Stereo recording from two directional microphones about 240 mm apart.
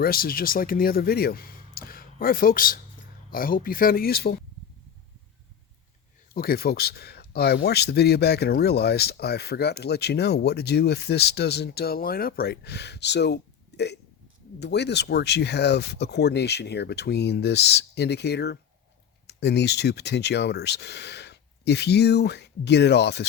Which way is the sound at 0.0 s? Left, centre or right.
Left.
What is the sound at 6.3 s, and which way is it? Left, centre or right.
Speech, left.